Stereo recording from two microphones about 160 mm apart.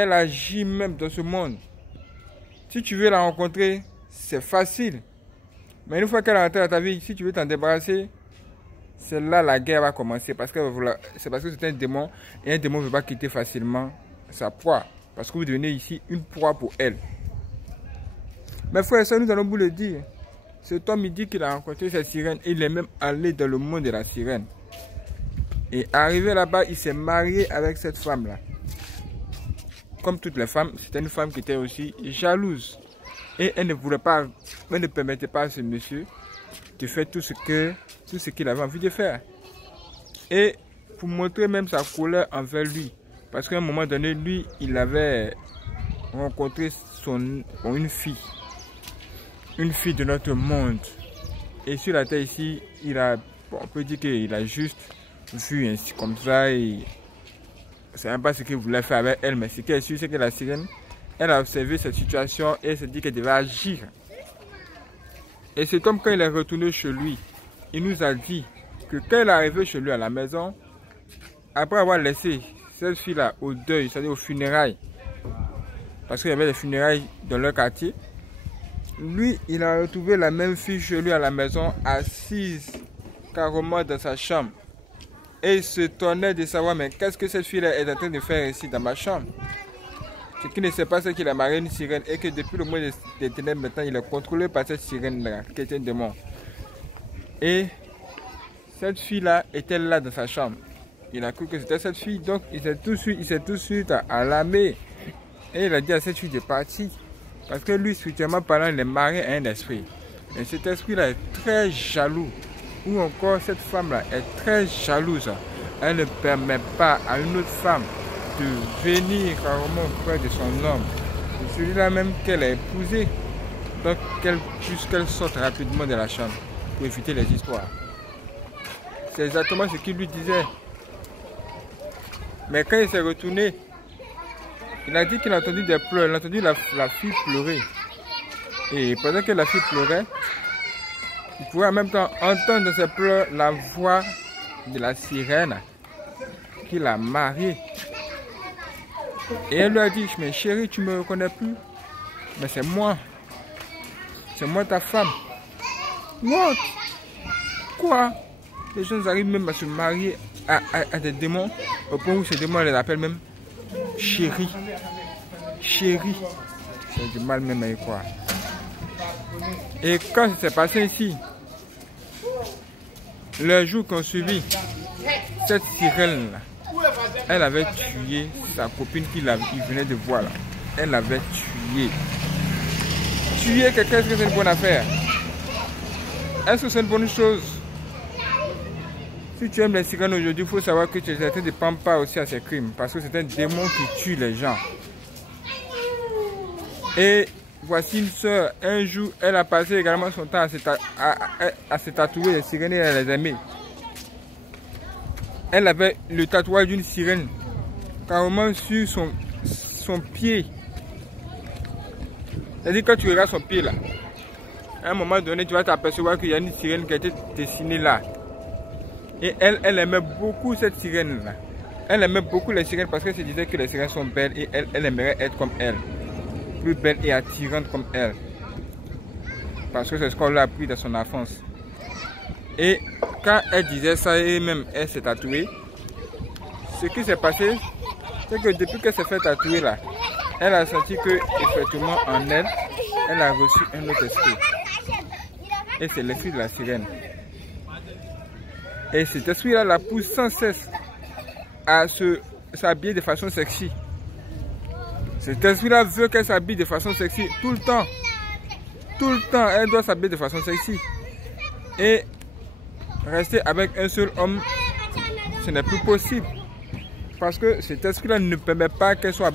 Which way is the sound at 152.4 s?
5° left (ahead or behind).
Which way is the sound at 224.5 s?
5° left (ahead or behind).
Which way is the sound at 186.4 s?
10° left (ahead or behind).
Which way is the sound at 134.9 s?
10° left (ahead or behind).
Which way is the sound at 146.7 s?
10° left (ahead or behind).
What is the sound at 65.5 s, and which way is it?
Speech, 10° left (ahead or behind).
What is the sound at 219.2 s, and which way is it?
Speech, 10° left (ahead or behind).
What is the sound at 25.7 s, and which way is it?
Speech, 15° left (ahead or behind).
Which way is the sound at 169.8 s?
10° left (ahead or behind).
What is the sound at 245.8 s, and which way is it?
Speech, 10° left (ahead or behind).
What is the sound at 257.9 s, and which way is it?
Children playing, 90° left.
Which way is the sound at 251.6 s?
10° left (ahead or behind).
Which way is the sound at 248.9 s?
10° left (ahead or behind).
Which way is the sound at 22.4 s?
10° left (ahead or behind).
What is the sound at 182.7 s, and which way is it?
Clip-clop, 55° left (ahead or behind).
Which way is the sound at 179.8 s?
15° left (ahead or behind).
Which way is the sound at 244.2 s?
90° left.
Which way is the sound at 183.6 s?
10° left (ahead or behind).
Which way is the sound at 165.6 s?
10° left (ahead or behind).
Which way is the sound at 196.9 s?
15° left (ahead or behind).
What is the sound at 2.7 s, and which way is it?
Speech, 10° left (ahead or behind).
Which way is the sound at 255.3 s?
10° left (ahead or behind).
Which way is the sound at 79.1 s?
20° left (ahead or behind).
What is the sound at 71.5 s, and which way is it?
Speech, 15° left (ahead or behind).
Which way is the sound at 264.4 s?
90° left.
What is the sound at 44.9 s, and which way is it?
Speech, 10° left (ahead or behind).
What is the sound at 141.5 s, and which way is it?
Speech, 10° left (ahead or behind).